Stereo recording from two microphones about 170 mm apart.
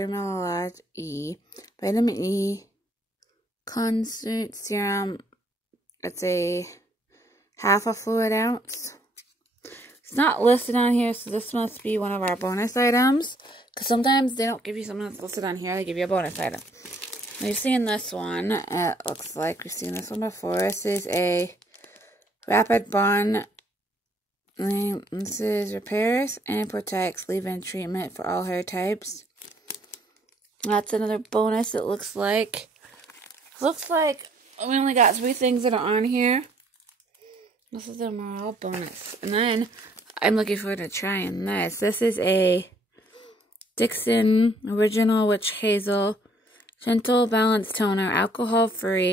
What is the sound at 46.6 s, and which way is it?
Speech, 90° left.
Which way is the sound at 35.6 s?
35° right (ahead or behind).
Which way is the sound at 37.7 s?
60° right (ahead or behind).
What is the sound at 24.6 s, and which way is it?
Speech, 15° left (ahead or behind).